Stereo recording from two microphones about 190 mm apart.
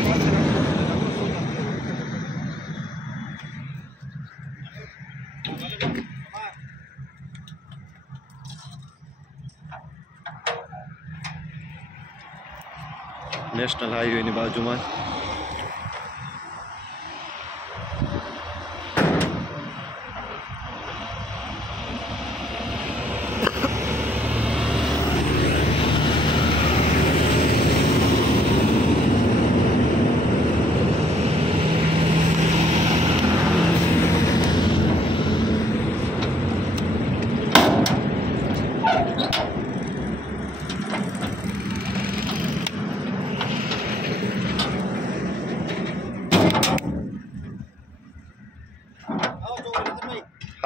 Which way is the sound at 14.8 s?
25° right (ahead or behind).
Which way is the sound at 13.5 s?
5° right (ahead or behind).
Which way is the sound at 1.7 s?
20° left (ahead or behind).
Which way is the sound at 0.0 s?
25° right (ahead or behind).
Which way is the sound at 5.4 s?
50° right (ahead or behind).